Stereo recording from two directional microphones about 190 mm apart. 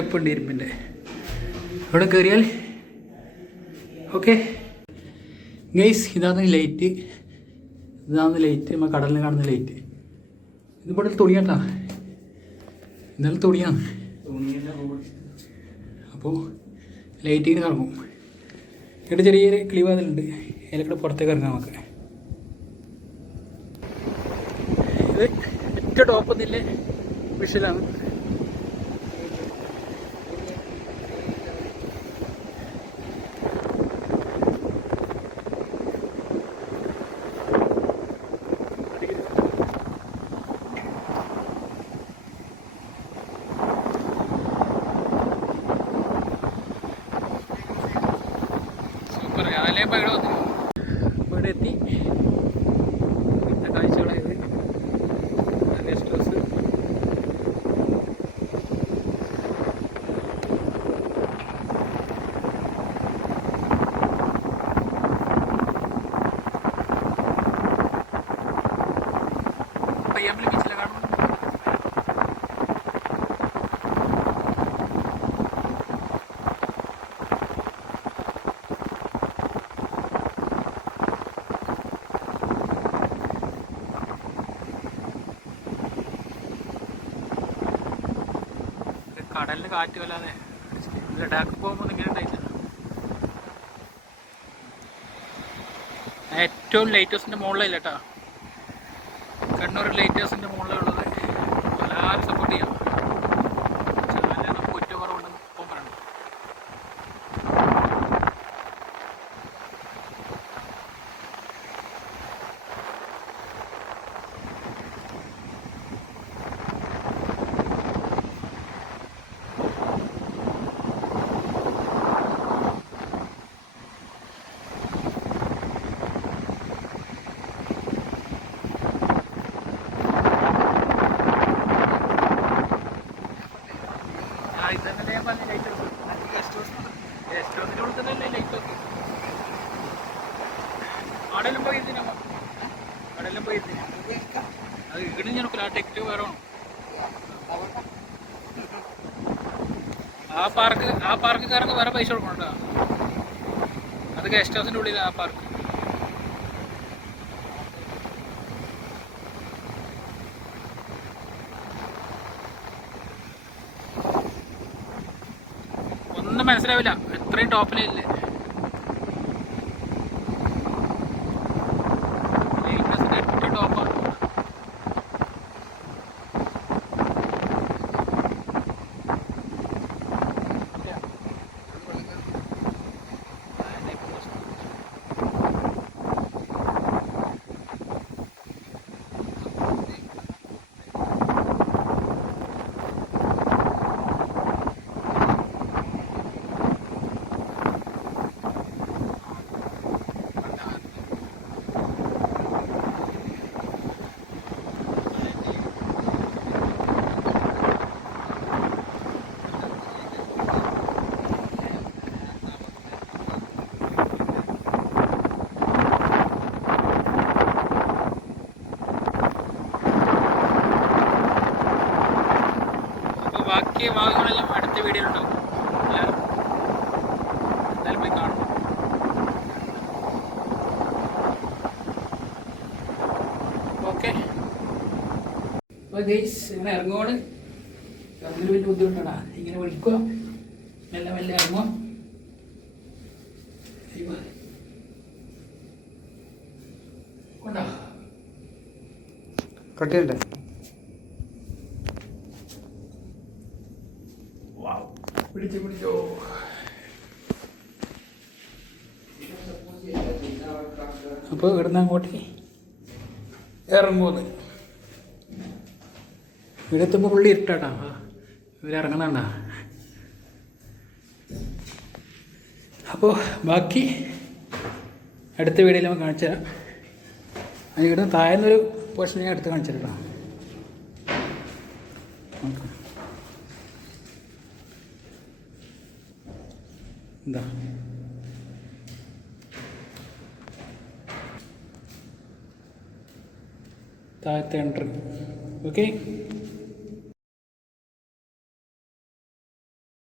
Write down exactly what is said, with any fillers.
സ്റ്റെപ്പുണ്ട് ഇരുമ്പിൻ്റെ, അവിടെ കയറിയാൽ ഓക്കെ ഗൈസ്. ഇതാണ് ലൈറ്റ്, ഇതാണ് ലൈറ്റ്, നമ്മൾ കടലിൽ കാണുന്ന ലൈറ്റ്. ഇതിവിടെ തുണിയാട്ടാ, ഇന്നലെ തുണിയാണ്. അപ്പോൾ ലൈറ്റിങ്ങനെ കറങ്ങും. ഇവിടെ ചെറിയൊരു കിളിവാതിലുണ്ട്, അതിലൂടെ പുറത്തേക്ക് ഇറങ്ങാം നമുക്ക്. ഇത് ഏറ്റവും ടോപ്പൊന്നില്ല വിഷലാണ്. ഇവിടെ എത്തി ഇന്നത്തെ കാഴ്ചകളായത് ഗസ്റ്റ് ഹൗസ്. പയ്യാമ്പലി ബീച്ചിലെ കാണും. കടലിന് കാറ്റ് വല്ലാതെ ലഡാക്ക് പോകുമ്പോൾ ഇങ്ങനെ ഉണ്ടായില്ല. ഏറ്റവും ലൈറ്റ് ഹൗസിൻ്റെ മുകളിലല്ല കേട്ടോ, കണ്ണൂർ ലൈറ്റ് ഹൗസിൻ്റെ മുകളിലുള്ളത്. എല്ലാവരും സപ്പോർട്ട് ചെയ്യാം. ചാനൽ നമുക്ക് ഒറ്റ കുറവുണ്ടെന്ന് ഇപ്പം പറയണം. കടലും പോയി കടലും പോയി അത് ഇവിടെ ഞാൻ ആ ടിക്കറ്റ് വേറെ ആ പാർക്ക് ആ പാർക്കുകാർക്ക് വേറെ പൈസ കൊടുക്കണോ? അത് ഗസ്റ്റ് ഹൗസിൻ്റെ ഉള്ളിൽ ആ പാർക്ക്. ഒന്നും മനസ്സിലാവില്ല, എത്രയും ടോപ്പിലില്ലേ. ഏറ്റവും ടോപ്പാണ്. ബാക്കി ഭാഗങ്ങളെല്ലാം അടുത്ത വീഡിയോയിലുണ്ടാവും. എല്ലാവരും എന്തായാലും പോയി കാണണം. ഓക്കെ, അപ്പോൾ ഗൈസ് ഇങ്ങനെ ഇറങ്ങുവാണ്. അതിന് വലിയ ബുദ്ധിമുട്ടാണ്, ഇങ്ങനെ വിളിക്കുക, മെല്ലെ മെല്ലെ ഇറങ്ങുക. കട്ടിയുണ്ട്. പിടിച്ചോ പിടിച്ചോ. അപ്പോൾ ഇവിടുന്ന് അങ്ങോട്ട് ഇറങ്ങുമെന്ന്. ഇവിടെ എത്തുമ്പോൾ പുള്ളി ഇരുട്ടാട്ടാ, ഇവരിറങ്ങണണ്ട. അപ്പോൾ ബാക്കി അടുത്ത വീഡിയോയിൽ നമുക്ക് കാണിച്ചു തരാം. അത് ഇവിടുന്ന് താഴ്ന്നൊരു പോർഷൻ ഞാൻ എടുത്ത് കാണിച്ചു തരാം. ഓക്കെ, എന്താ താഴത്തെ എൻട്രി. ഓക്കെ.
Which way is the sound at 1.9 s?
15° left (ahead or behind).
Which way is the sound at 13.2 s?
Centre (ahead or behind).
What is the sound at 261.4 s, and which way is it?
A man's voice, 15° left (ahead or behind).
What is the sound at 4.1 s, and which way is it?
A man's voice, 10° left (ahead or behind).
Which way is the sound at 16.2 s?
5° left (ahead or behind).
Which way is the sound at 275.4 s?
5° left (ahead or behind).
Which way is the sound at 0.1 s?
15° left (ahead or behind).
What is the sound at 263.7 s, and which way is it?
A man's voice, 20° left (ahead or behind).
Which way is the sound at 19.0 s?
5° left (ahead or behind).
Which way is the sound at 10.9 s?
10° right (ahead or behind).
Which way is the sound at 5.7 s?
5° right (ahead or behind).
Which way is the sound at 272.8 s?
10° left (ahead or behind).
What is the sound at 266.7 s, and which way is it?
A man's voice, 20° left (ahead or behind).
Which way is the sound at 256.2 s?
25° right (ahead or behind).